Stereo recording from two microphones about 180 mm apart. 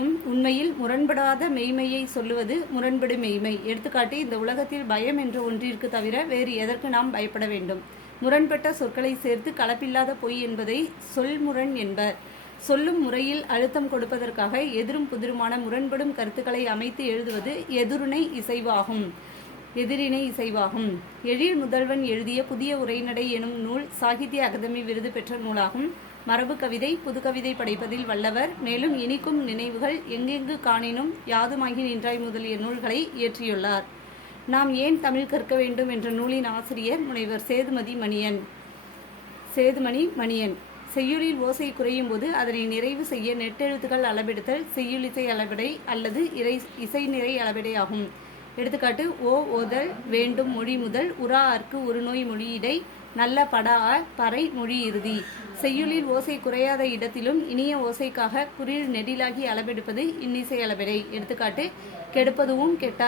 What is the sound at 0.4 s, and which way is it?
A woman's voice, 50° left (ahead or behind).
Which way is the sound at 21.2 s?
50° left (ahead or behind).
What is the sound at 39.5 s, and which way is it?
A woman's voice, 50° left (ahead or behind).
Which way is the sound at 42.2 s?
55° left (ahead or behind).